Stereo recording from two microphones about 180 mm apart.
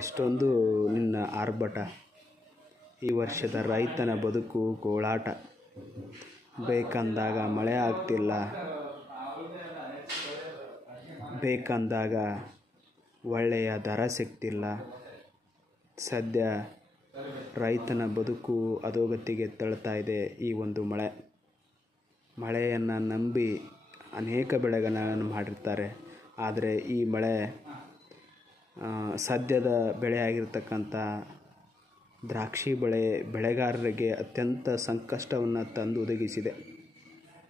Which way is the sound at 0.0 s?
15° right (ahead or behind).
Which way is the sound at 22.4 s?
15° right (ahead or behind).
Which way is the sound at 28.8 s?
15° right (ahead or behind).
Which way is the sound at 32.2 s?
15° right (ahead or behind).